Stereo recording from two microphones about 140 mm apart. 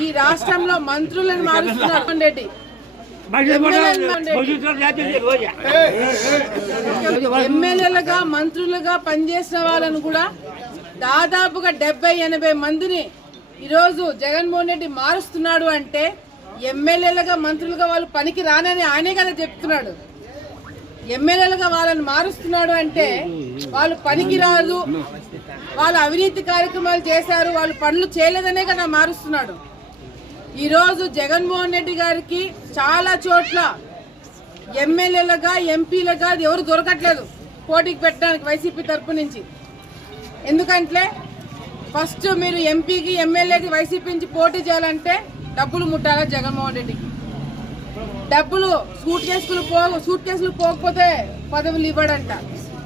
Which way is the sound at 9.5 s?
40° left (ahead or behind).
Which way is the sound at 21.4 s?
35° left (ahead or behind).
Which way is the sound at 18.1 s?
45° left (ahead or behind).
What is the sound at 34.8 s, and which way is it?
A man's voice, 35° left (ahead or behind).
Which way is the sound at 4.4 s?
50° right (ahead or behind).